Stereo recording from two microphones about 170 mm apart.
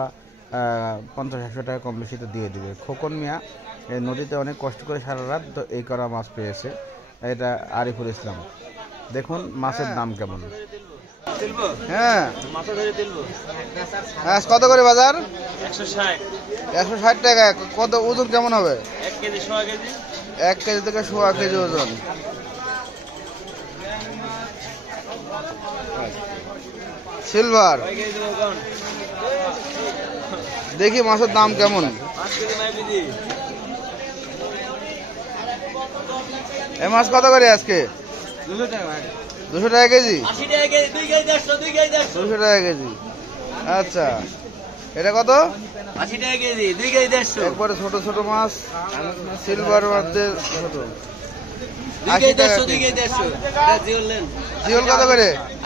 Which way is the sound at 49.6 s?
15° left (ahead or behind).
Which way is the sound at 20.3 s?
Centre (ahead or behind).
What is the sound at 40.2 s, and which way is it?
A man's voice, 40° right (ahead or behind).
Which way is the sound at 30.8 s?
Centre (ahead or behind).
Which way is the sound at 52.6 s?
50° right (ahead or behind).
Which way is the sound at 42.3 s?
5° right (ahead or behind).